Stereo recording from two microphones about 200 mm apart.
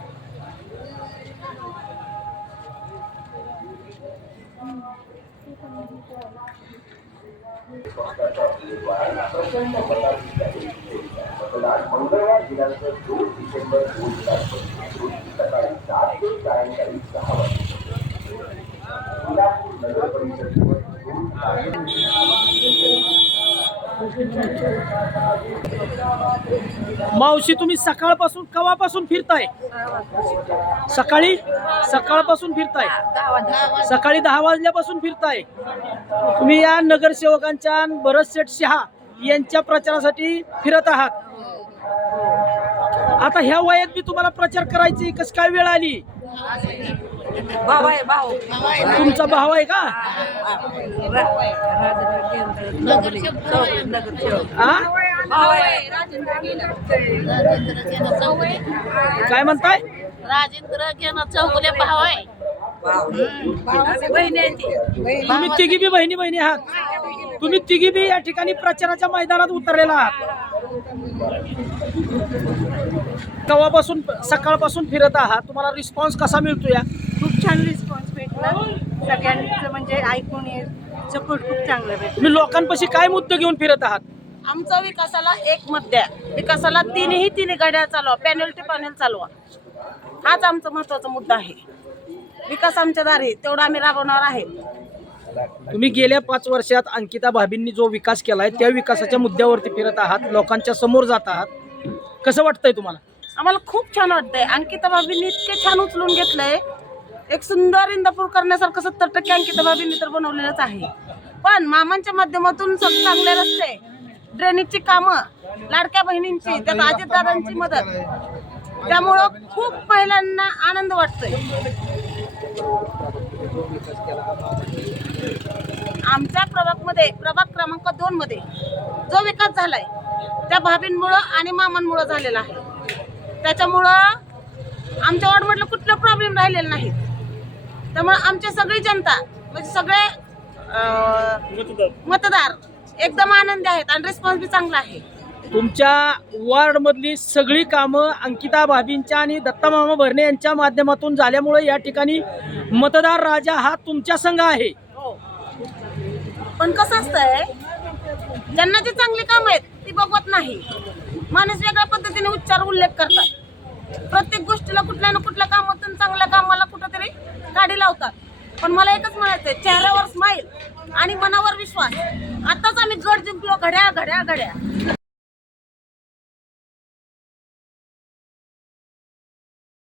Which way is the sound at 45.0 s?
5° left (ahead or behind).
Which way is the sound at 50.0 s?
25° left (ahead or behind).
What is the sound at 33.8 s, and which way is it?
Speech, 5° left (ahead or behind).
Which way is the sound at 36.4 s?
Centre (ahead or behind).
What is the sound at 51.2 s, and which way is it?
Speech, 15° right (ahead or behind).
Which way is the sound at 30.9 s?
5° left (ahead or behind).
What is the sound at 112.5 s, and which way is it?
A man's voice, centre (ahead or behind).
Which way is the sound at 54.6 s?
5° left (ahead or behind).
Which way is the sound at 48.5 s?
40° left (ahead or behind).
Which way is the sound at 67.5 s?
5° left (ahead or behind).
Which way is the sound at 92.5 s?
10° left (ahead or behind).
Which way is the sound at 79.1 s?
5° left (ahead or behind).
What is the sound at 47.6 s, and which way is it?
Speech, 20° right (ahead or behind).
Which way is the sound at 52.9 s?
40° left (ahead or behind).